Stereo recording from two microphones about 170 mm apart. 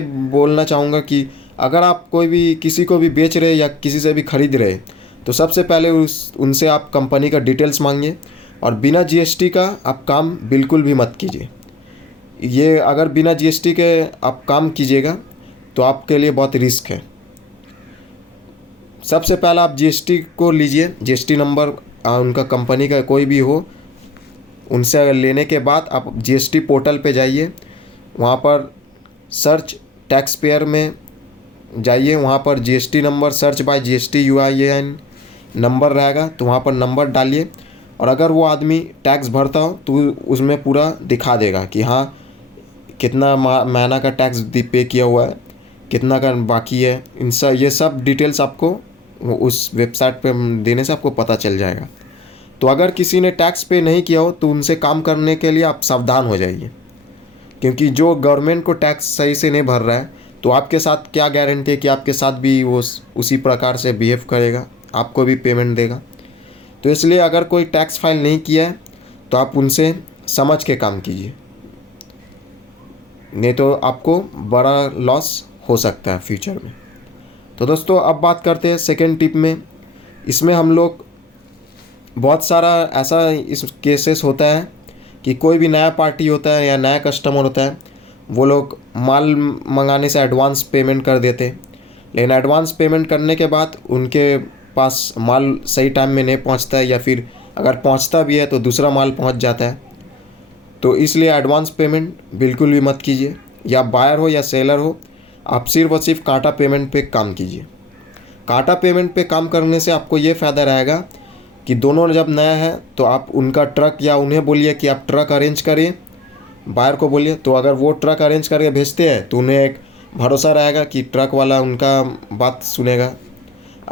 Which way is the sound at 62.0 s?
30° left (ahead or behind).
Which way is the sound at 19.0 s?
35° left (ahead or behind).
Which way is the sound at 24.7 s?
35° left (ahead or behind).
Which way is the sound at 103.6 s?
35° left (ahead or behind).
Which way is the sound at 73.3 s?
35° left (ahead or behind).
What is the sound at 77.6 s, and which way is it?
Speech, 35° left (ahead or behind).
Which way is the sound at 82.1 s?
35° left (ahead or behind).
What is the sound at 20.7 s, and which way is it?
Speech, 45° left (ahead or behind).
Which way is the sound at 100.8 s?
35° left (ahead or behind).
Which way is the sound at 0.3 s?
35° left (ahead or behind).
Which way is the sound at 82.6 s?
35° left (ahead or behind).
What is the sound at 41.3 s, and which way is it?
Speech, 35° left (ahead or behind).